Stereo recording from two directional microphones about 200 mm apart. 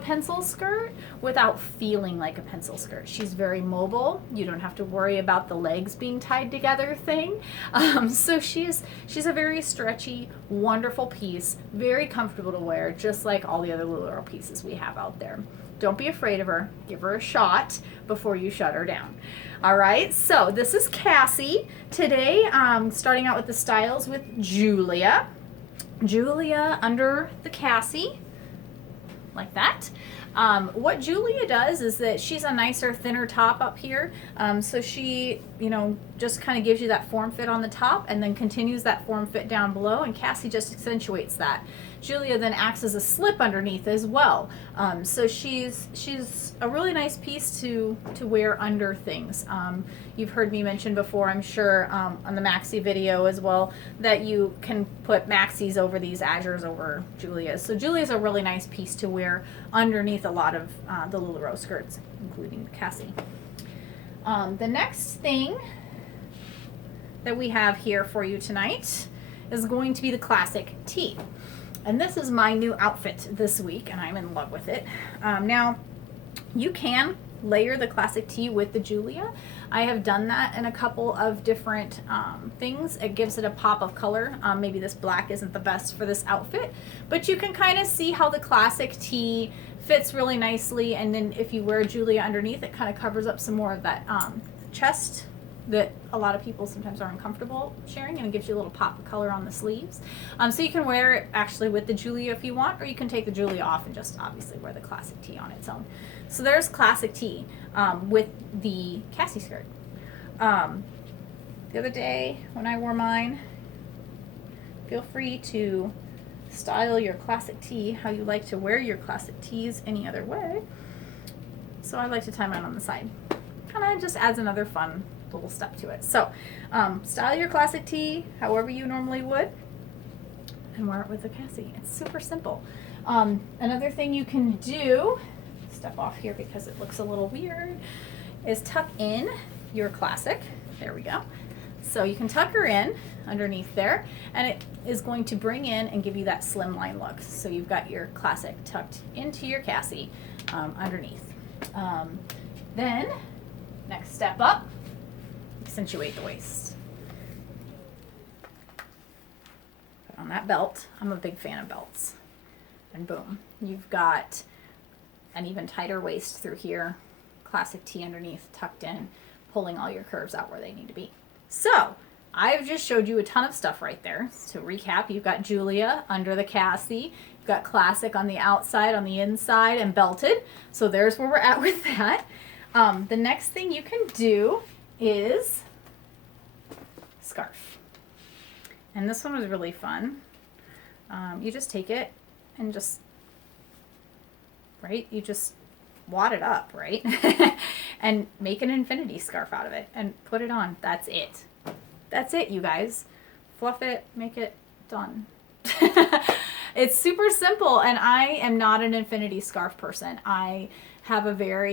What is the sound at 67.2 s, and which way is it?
A woman's voice, 10° left (ahead or behind).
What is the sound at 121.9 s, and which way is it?
A woman's voice, 10° left (ahead or behind).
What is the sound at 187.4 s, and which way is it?
A woman's voice, 15° left (ahead or behind).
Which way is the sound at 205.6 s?
15° left (ahead or behind).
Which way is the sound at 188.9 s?
10° left (ahead or behind).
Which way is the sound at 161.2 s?
15° left (ahead or behind).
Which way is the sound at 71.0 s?
10° left (ahead or behind).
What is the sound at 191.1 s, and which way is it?
A woman's voice, 10° left (ahead or behind).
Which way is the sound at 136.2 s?
10° left (ahead or behind).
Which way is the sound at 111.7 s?
5° left (ahead or behind).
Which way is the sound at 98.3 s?
15° left (ahead or behind).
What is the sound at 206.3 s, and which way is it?
A woman's voice, 10° left (ahead or behind).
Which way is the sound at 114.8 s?
10° left (ahead or behind).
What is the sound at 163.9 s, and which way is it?
A woman's voice, 15° left (ahead or behind).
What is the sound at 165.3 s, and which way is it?
A woman's voice, 10° left (ahead or behind).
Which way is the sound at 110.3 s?
10° left (ahead or behind).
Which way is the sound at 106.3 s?
10° left (ahead or behind).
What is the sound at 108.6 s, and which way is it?
A woman's voice, 10° left (ahead or behind).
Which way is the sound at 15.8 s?
15° left (ahead or behind).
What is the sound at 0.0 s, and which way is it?
A woman's voice, 10° left (ahead or behind).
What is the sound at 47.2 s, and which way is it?
A woman's voice, 10° left (ahead or behind).